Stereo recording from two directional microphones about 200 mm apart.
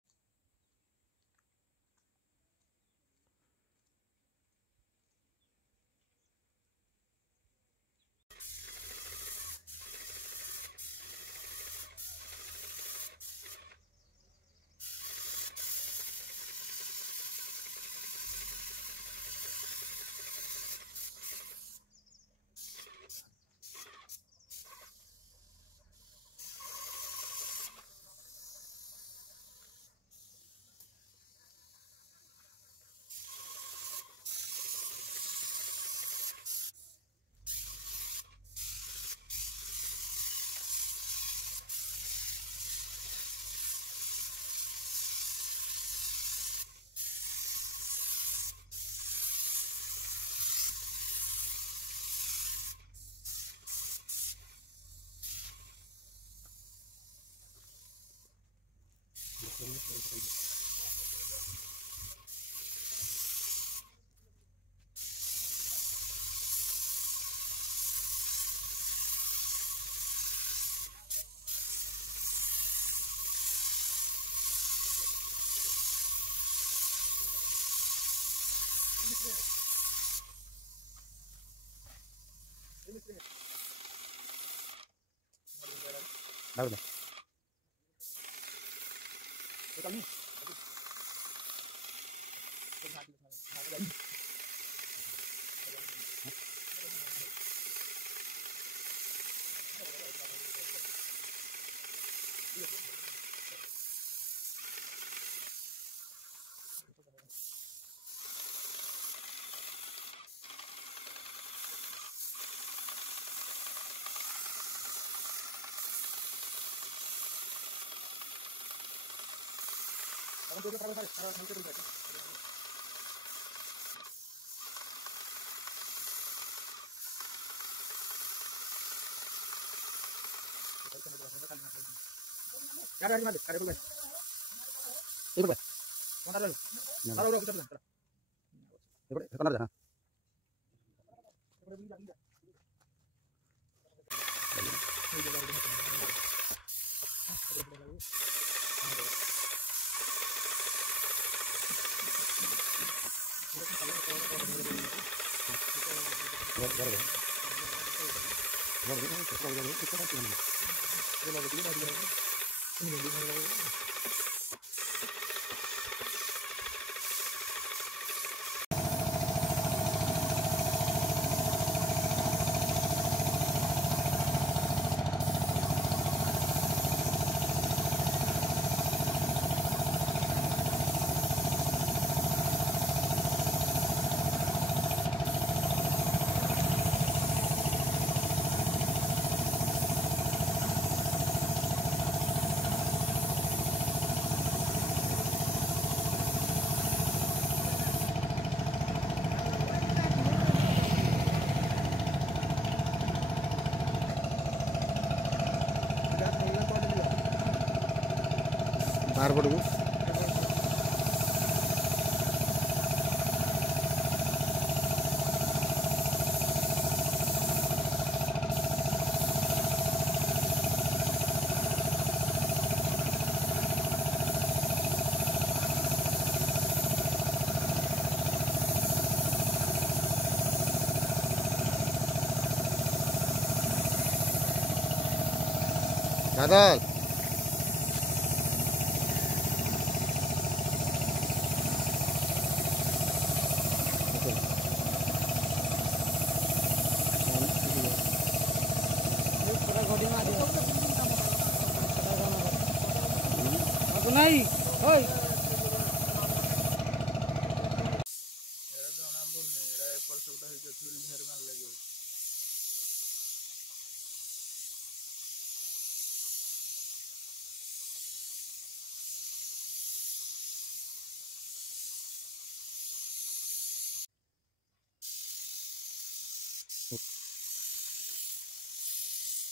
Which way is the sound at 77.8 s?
Centre (ahead or behind).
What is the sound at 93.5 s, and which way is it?
Ratchet, 45° right (ahead or behind).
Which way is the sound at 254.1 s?
40° right (ahead or behind).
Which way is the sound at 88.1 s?
40° right (ahead or behind).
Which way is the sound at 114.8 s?
15° right (ahead or behind).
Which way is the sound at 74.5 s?
Centre (ahead or behind).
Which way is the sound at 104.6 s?
45° right (ahead or behind).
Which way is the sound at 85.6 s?
30° right (ahead or behind).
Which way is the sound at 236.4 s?
Centre (ahead or behind).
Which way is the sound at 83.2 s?
30° right (ahead or behind).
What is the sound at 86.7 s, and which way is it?
Mechanisms, 30° right (ahead or behind).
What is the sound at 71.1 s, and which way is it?
Spray, 5° right (ahead or behind).